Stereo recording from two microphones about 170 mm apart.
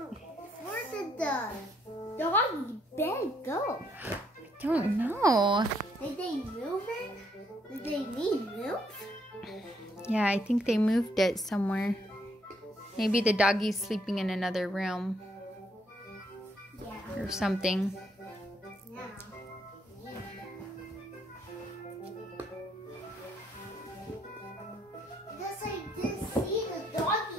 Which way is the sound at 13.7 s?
Centre (ahead or behind).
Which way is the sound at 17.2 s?
5° right (ahead or behind).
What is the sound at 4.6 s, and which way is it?
Speech, 10° right (ahead or behind).